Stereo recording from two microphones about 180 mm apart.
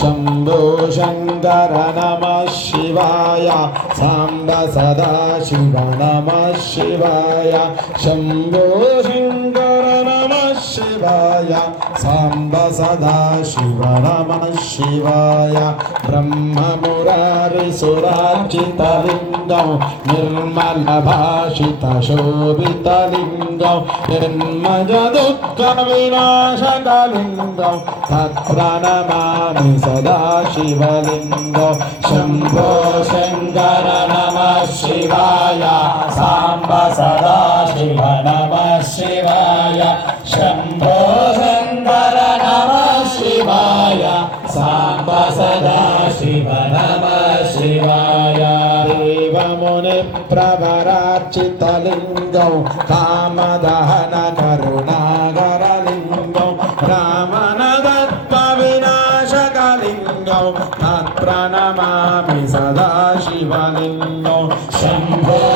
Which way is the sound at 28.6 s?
30° right (ahead or behind).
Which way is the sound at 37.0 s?
15° left (ahead or behind).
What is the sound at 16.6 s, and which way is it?
Music, 65° right (ahead or behind).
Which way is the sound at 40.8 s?
35° left (ahead or behind).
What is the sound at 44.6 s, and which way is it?
Mantra, 30° right (ahead or behind).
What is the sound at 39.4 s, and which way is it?
Music, 90° left.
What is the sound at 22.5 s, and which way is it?
Mantra, 25° right (ahead or behind).